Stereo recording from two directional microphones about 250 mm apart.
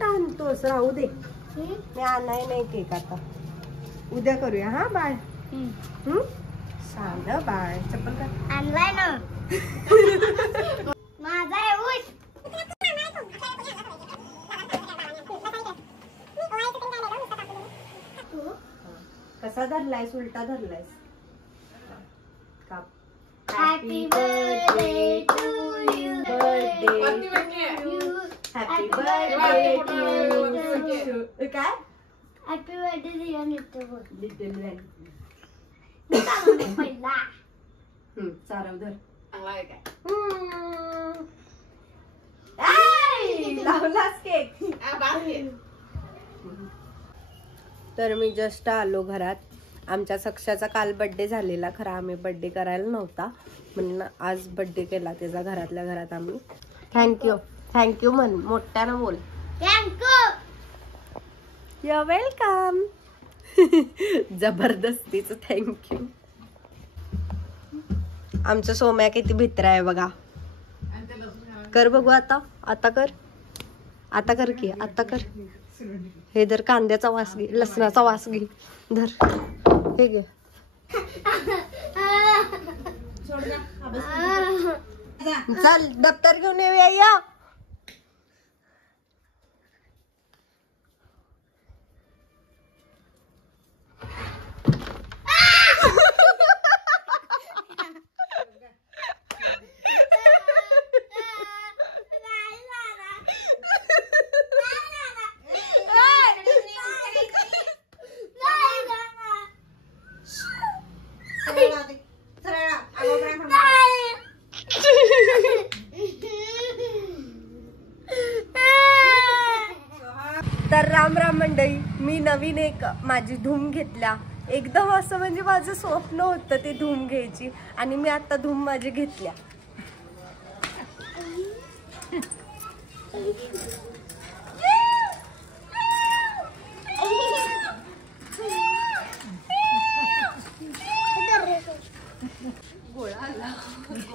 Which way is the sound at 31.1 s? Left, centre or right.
Centre.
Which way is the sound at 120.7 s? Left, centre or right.
Centre.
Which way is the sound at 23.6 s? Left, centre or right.
Centre.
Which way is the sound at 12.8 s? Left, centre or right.
Centre.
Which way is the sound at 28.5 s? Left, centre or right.
Centre.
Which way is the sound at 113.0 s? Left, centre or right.
Centre.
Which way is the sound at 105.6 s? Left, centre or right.
Centre.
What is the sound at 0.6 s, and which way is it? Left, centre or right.
A woman's voice, centre.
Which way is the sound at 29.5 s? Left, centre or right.
Centre.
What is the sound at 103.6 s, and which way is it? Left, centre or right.
Giggle, centre.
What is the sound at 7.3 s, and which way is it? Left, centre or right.
A woman's voice, centre.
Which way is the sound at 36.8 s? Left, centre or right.
Centre.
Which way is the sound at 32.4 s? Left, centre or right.
Centre.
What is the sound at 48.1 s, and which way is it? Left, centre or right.
A woman's voice, centre.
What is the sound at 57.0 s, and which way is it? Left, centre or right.
A woman's voice, centre.